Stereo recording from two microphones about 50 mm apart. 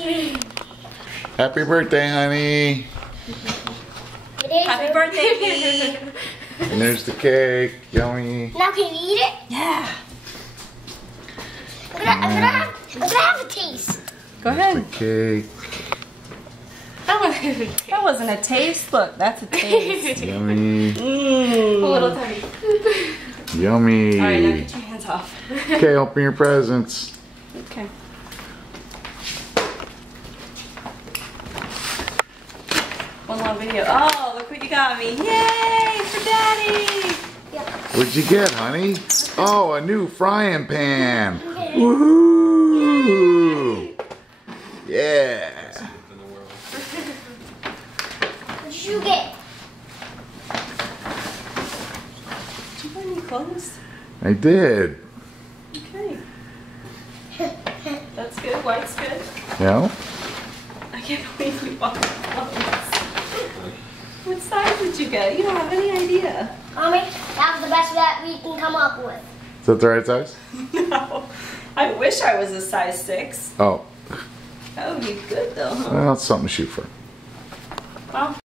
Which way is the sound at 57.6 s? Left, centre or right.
Centre.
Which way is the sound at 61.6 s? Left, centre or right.
Centre.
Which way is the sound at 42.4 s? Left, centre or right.
Centre.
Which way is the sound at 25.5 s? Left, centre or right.
Centre.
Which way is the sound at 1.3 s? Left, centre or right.
Centre.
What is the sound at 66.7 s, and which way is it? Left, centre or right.
A child's voice, right.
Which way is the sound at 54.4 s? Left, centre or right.
Centre.